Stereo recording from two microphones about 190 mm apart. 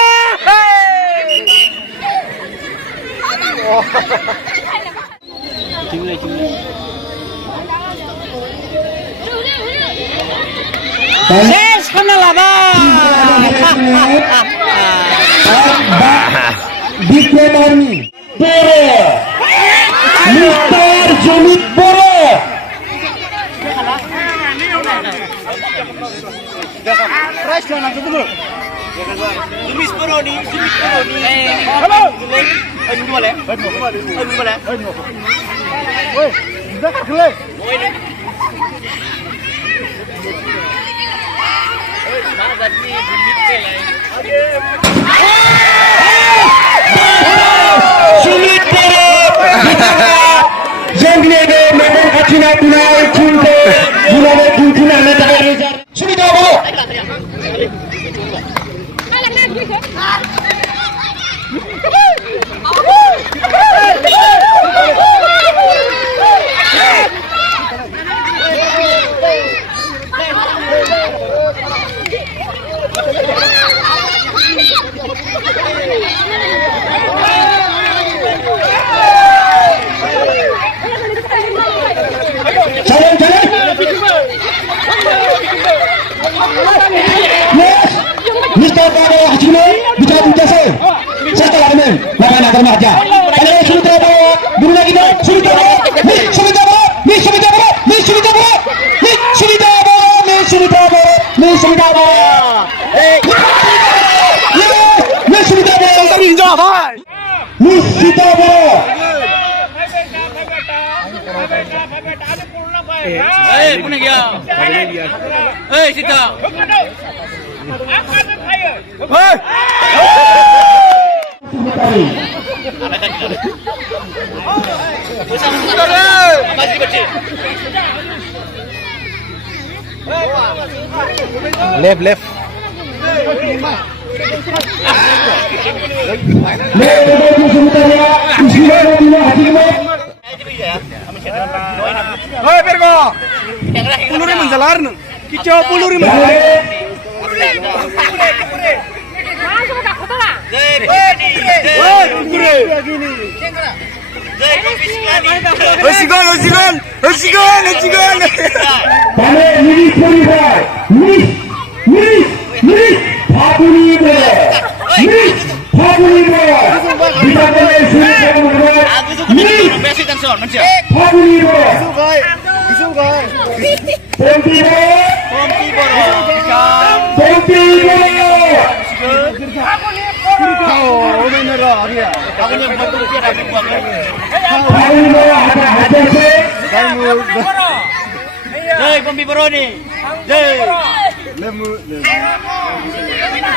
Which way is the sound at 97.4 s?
40° left (ahead or behind).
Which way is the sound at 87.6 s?
45° left (ahead or behind).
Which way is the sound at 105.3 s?
45° left (ahead or behind).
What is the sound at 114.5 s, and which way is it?
Speech, 40° left (ahead or behind).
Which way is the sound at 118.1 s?
40° left (ahead or behind).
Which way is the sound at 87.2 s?
30° left (ahead or behind).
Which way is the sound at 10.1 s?
35° left (ahead or behind).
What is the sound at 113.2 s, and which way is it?
Speech, 40° left (ahead or behind).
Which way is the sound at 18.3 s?
35° left (ahead or behind).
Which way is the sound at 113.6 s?
75° right (ahead or behind).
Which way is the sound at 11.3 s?
50° right (ahead or behind).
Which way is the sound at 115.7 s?
75° right (ahead or behind).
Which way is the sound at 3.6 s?
45° right (ahead or behind).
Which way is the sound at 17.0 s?
65° right (ahead or behind).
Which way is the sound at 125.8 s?
15° right (ahead or behind).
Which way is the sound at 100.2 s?
40° left (ahead or behind).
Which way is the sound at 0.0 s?
40° right (ahead or behind).